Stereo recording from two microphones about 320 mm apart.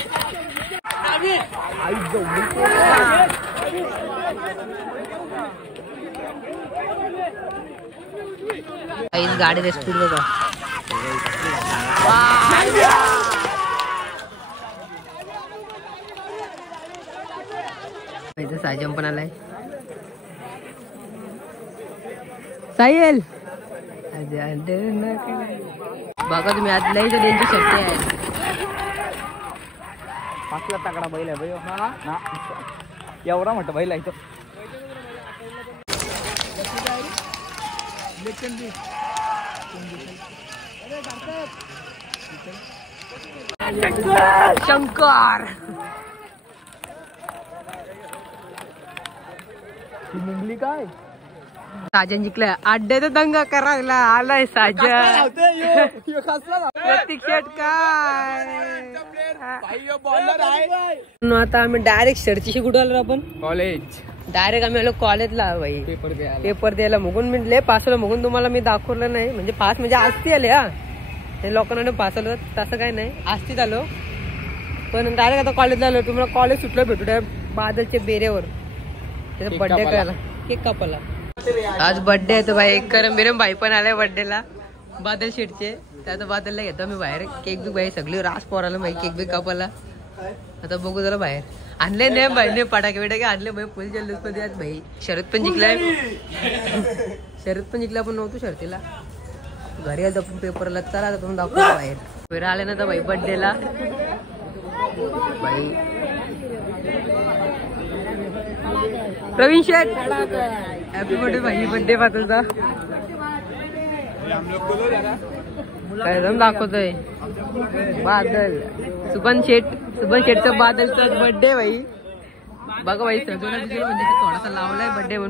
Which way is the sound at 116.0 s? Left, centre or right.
Centre.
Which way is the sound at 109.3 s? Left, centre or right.
Centre.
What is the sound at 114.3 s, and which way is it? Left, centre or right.
Speech, centre.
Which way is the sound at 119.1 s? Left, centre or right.
Centre.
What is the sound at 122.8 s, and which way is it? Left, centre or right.
Speech, centre.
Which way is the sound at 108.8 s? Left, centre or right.
Right.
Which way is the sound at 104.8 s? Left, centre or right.
Centre.